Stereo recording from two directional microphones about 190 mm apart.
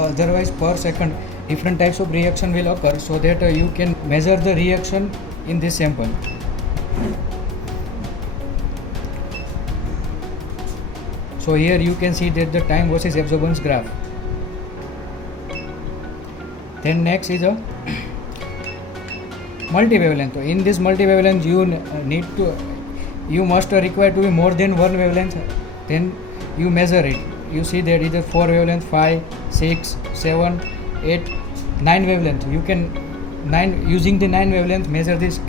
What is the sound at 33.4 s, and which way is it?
Speech, 35° left (ahead or behind).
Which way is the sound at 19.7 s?
40° left (ahead or behind).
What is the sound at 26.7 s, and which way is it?
Speech, 40° left (ahead or behind).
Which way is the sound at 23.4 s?
40° left (ahead or behind).